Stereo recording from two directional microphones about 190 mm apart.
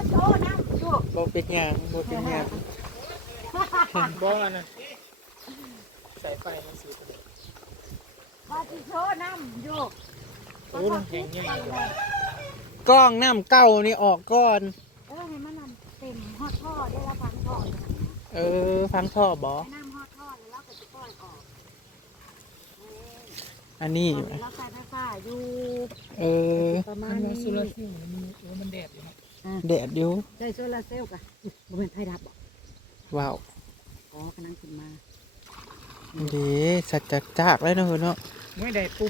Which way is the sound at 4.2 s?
30° right (ahead or behind).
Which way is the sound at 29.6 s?
35° left (ahead or behind).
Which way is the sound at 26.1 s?
40° left (ahead or behind).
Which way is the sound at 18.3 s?
40° left (ahead or behind).